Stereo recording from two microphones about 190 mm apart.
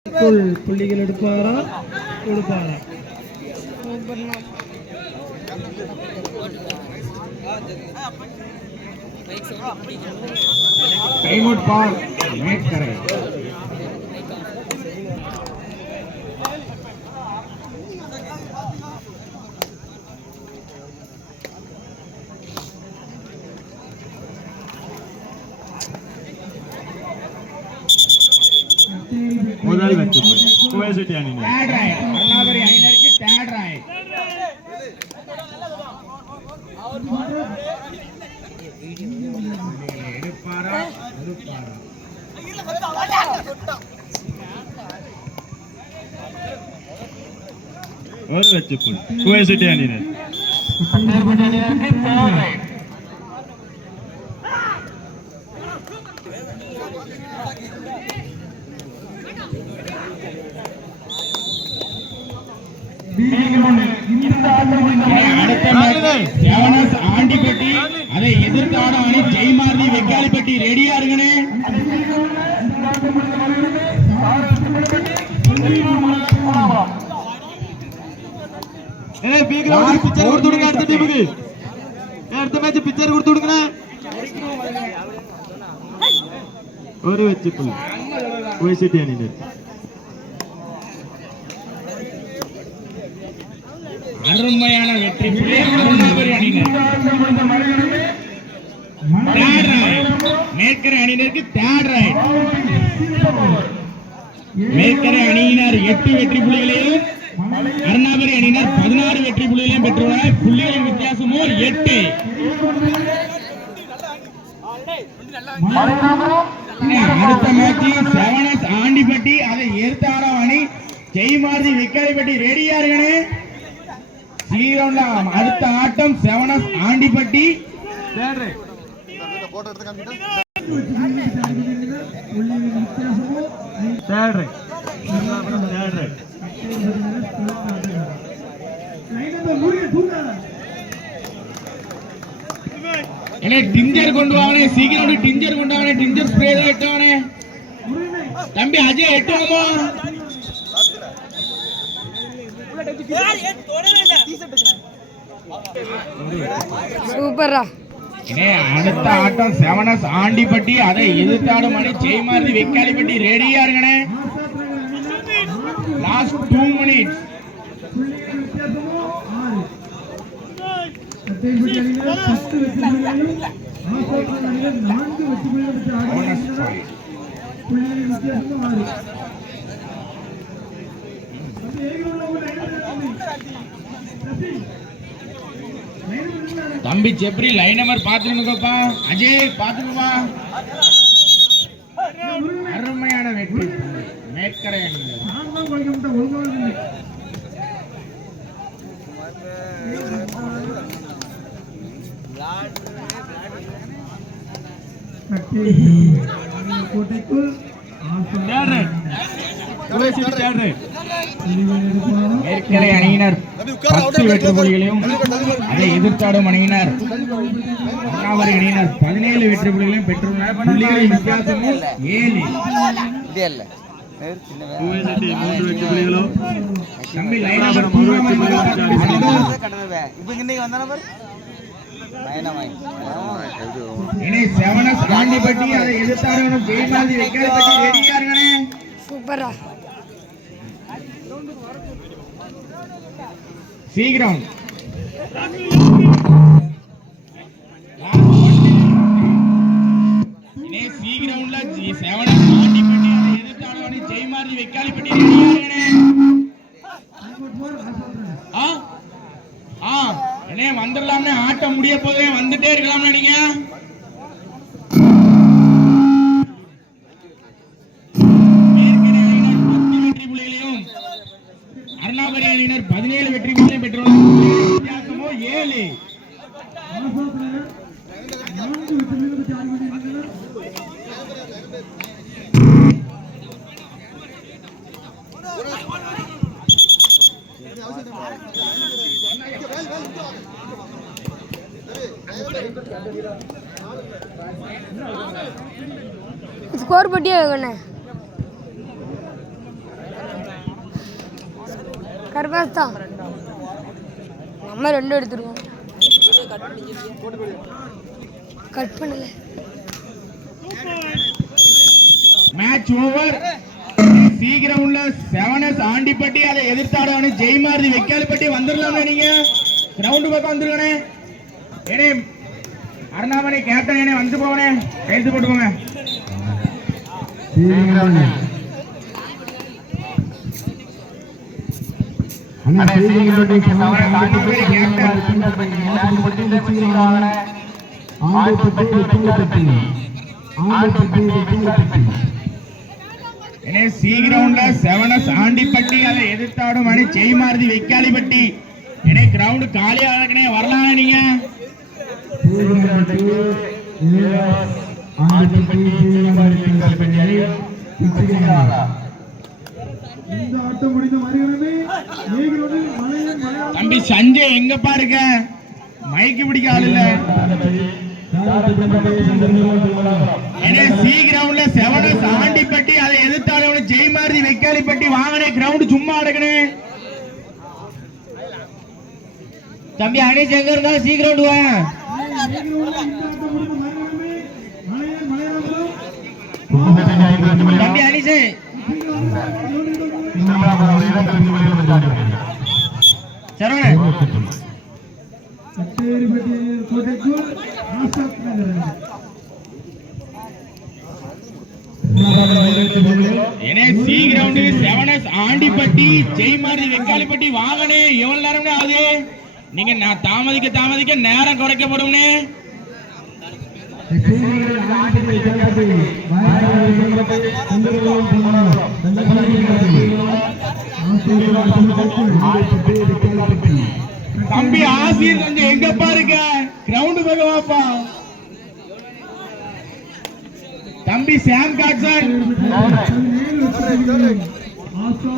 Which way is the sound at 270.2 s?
30° left (ahead or behind).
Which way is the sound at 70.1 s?
35° left (ahead or behind).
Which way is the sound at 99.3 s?
40° left (ahead or behind).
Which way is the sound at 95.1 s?
55° right (ahead or behind).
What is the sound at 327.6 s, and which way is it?
Speech, 5° right (ahead or behind).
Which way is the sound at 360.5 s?
35° right (ahead or behind).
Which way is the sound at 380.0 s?
15° right (ahead or behind).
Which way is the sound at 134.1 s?
20° left (ahead or behind).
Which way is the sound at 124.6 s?
25° right (ahead or behind).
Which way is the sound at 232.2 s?
20° right (ahead or behind).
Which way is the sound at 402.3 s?
60° right (ahead or behind).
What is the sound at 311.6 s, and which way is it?
Smoke detector, 55° left (ahead or behind).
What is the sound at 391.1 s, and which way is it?
Speech, 5° right (ahead or behind).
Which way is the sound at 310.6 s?
45° left (ahead or behind).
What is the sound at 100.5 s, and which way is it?
Speech, 40° left (ahead or behind).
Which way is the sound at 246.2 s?
10° right (ahead or behind).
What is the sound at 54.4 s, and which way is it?
Crow, 55° right (ahead or behind).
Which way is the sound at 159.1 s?
5° left (ahead or behind).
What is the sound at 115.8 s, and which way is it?
A man's voice, 5° right (ahead or behind).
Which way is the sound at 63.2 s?
55° right (ahead or behind).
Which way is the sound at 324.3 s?
15° left (ahead or behind).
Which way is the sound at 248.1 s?
20° right (ahead or behind).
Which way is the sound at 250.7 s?
35° left (ahead or behind).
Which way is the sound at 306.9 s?
65° right (ahead or behind).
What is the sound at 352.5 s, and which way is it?
A man's voice, 50° right (ahead or behind).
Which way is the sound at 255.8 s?
15° right (ahead or behind).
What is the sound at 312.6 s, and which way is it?
A man's voice, 25° left (ahead or behind).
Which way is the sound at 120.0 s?
55° right (ahead or behind).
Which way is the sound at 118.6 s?
30° right (ahead or behind).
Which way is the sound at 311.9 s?
55° left (ahead or behind).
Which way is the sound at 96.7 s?
55° right (ahead or behind).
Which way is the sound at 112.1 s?
45° right (ahead or behind).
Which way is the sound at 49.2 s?
50° left (ahead or behind).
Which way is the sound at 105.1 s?
40° left (ahead or behind).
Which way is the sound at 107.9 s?
40° left (ahead or behind).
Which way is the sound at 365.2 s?
20° left (ahead or behind).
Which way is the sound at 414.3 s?
55° right (ahead or behind).